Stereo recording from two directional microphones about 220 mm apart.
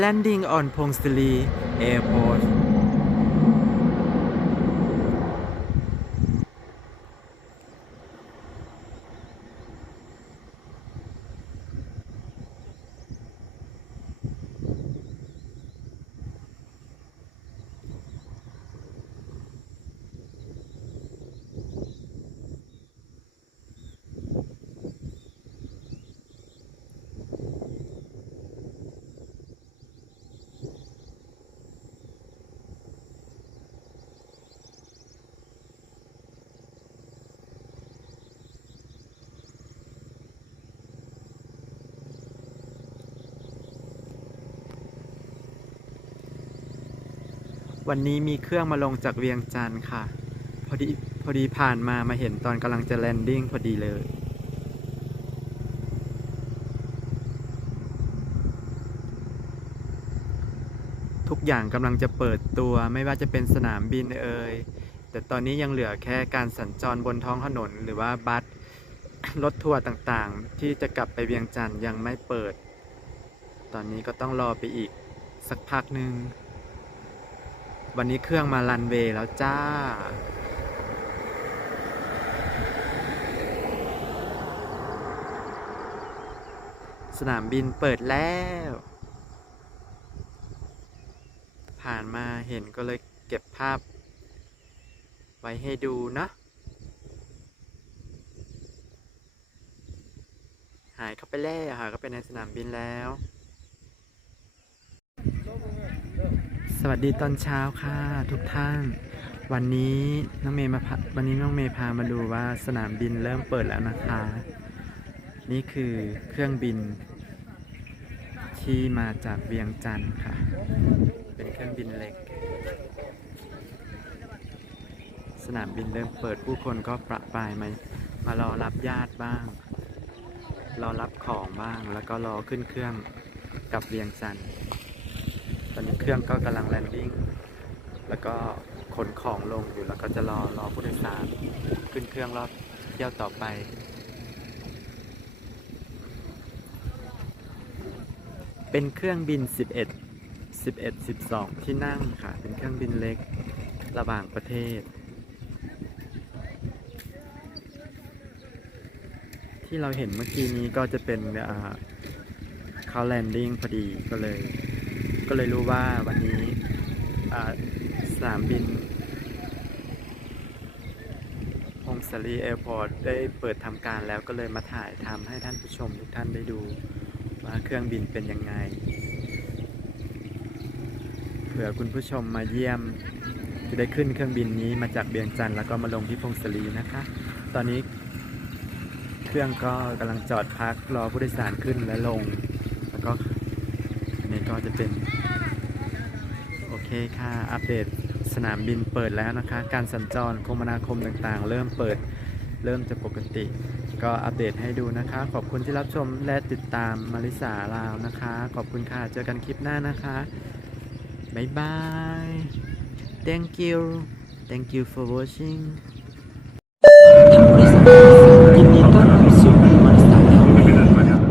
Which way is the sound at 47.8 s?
Centre (ahead or behind).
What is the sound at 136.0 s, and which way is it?
Speech, centre (ahead or behind).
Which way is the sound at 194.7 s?
55° right (ahead or behind).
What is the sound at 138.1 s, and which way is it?
Speech, 5° right (ahead or behind).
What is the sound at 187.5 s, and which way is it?
Speech, 5° right (ahead or behind).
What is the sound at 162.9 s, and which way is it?
Speech, 5° right (ahead or behind).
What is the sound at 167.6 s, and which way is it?
Vehicle, 50° right (ahead or behind).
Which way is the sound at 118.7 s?
Centre (ahead or behind).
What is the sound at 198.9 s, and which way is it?
Speech, centre (ahead or behind).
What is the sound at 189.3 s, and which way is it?
Speech, centre (ahead or behind).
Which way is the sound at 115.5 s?
5° right (ahead or behind).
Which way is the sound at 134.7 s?
30° right (ahead or behind).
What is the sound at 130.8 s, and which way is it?
Speech, 5° right (ahead or behind).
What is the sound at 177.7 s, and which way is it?
Speech, 5° right (ahead or behind).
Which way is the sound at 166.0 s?
55° right (ahead or behind).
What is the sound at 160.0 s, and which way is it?
Speech, 50° right (ahead or behind).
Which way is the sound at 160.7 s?
5° right (ahead or behind).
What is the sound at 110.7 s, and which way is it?
Speech, centre (ahead or behind).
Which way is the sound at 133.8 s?
45° right (ahead or behind).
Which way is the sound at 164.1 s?
50° right (ahead or behind).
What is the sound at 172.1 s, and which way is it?
Speech, centre (ahead or behind).